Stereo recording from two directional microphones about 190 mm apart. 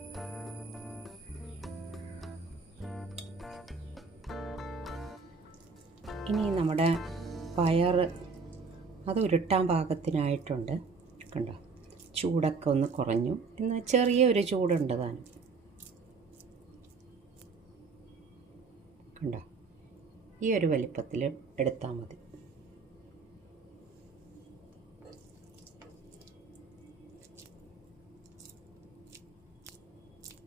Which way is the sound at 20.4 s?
40° right (ahead or behind).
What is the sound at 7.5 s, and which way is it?
Speech, 30° right (ahead or behind).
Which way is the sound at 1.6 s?
Centre (ahead or behind).